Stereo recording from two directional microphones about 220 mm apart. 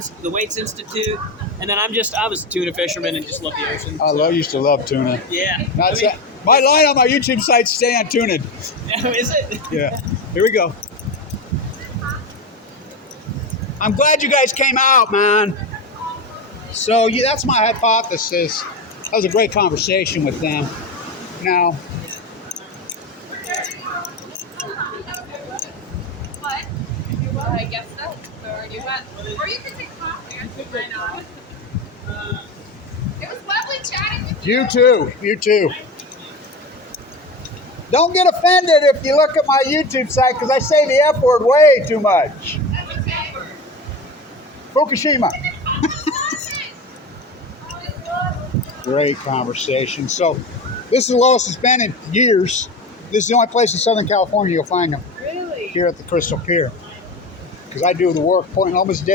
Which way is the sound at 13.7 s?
35° left (ahead or behind).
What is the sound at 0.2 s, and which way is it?
Speech, 35° right (ahead or behind).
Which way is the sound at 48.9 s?
30° left (ahead or behind).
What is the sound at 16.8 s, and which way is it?
A man's voice, 30° left (ahead or behind).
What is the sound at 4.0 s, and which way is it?
Speech, 40° left (ahead or behind).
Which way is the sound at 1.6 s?
10° right (ahead or behind).